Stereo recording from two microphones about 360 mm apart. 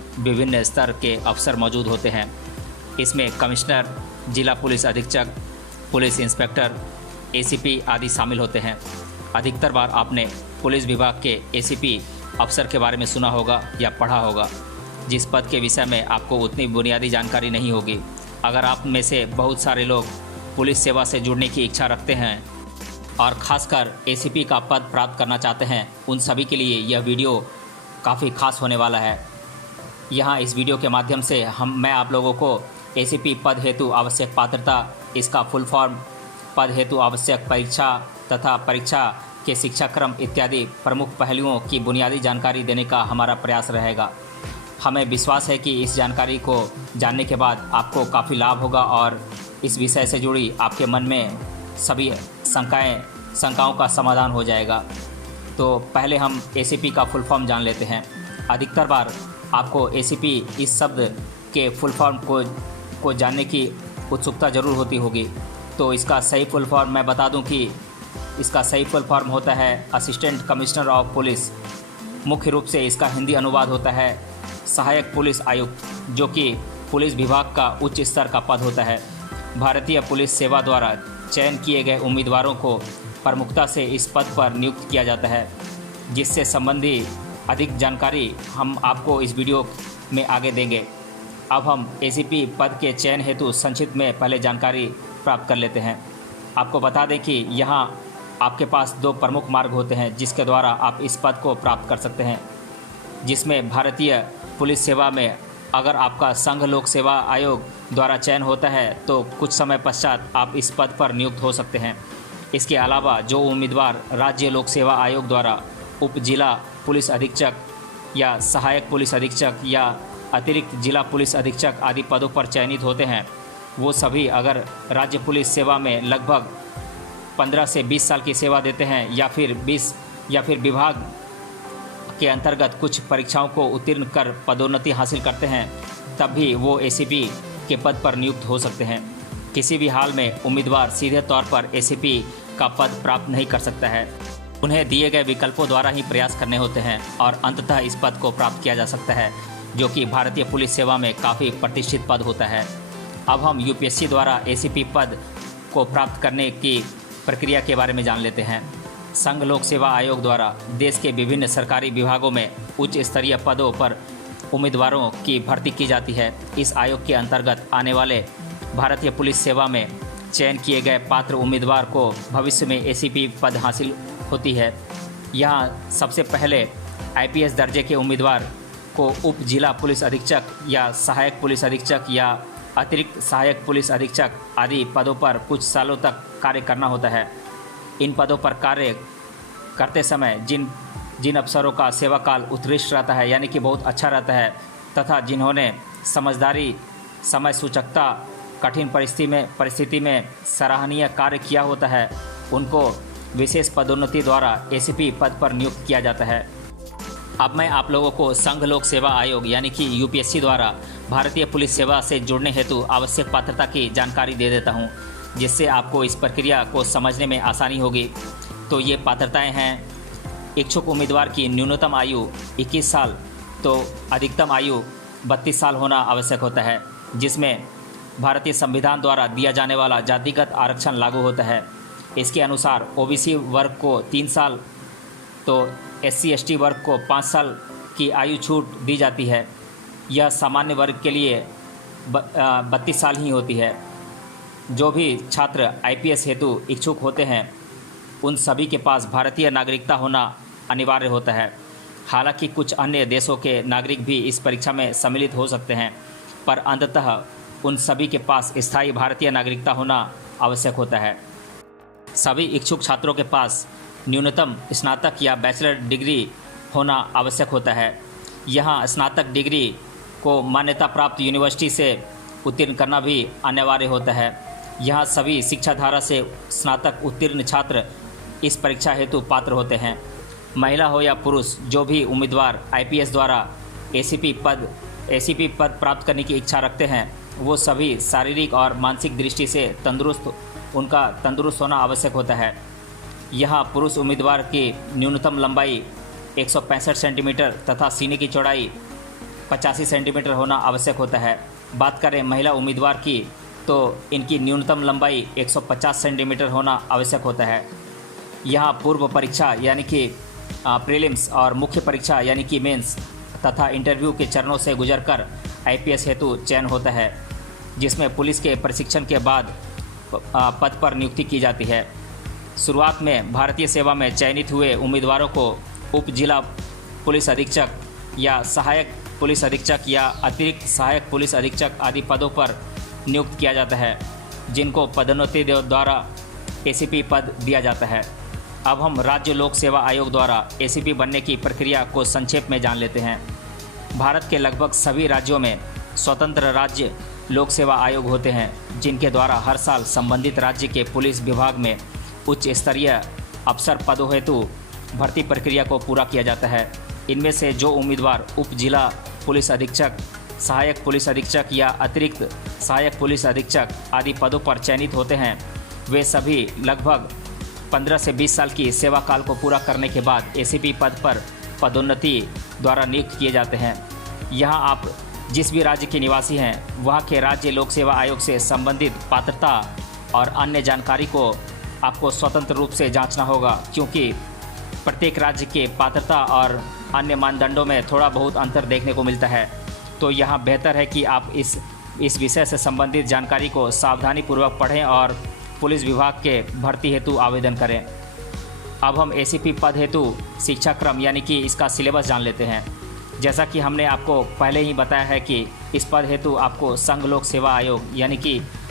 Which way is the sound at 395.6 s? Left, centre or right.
Left.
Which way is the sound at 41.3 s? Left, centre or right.
Centre.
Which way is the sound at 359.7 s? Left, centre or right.
Centre.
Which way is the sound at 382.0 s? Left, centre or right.
Left.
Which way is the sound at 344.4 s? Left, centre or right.
Left.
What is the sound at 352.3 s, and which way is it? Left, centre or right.
Speech, centre.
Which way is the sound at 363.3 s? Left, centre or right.
Centre.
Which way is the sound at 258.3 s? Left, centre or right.
Centre.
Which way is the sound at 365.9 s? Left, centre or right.
Centre.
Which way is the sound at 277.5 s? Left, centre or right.
Centre.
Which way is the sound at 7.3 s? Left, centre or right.
Centre.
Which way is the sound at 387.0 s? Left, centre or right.
Centre.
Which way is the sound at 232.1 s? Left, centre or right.
Centre.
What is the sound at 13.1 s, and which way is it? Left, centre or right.
Speech, left.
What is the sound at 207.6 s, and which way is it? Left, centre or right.
Speech, centre.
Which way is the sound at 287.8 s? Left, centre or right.
Centre.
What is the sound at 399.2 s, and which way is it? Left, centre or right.
Speech, centre.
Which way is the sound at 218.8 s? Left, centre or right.
Centre.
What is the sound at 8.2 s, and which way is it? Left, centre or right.
Speech, left.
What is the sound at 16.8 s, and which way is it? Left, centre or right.
A man's voice, centre.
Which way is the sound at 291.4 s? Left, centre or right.
Left.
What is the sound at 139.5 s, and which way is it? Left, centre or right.
Speech, centre.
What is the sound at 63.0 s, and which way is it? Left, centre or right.
Speech, left.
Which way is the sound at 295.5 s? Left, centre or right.
Centre.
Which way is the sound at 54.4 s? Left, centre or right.
Centre.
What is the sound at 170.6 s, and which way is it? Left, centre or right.
Speech, centre.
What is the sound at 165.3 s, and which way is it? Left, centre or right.
Speech, centre.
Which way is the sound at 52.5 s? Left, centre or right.
Centre.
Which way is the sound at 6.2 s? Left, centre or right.
Left.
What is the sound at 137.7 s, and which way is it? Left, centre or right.
Speech, centre.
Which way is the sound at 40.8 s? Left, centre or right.
Left.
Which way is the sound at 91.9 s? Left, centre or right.
Centre.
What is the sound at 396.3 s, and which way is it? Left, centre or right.
A man's voice, left.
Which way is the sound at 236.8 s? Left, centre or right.
Left.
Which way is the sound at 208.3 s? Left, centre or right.
Centre.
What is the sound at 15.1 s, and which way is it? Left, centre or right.
A man's voice, centre.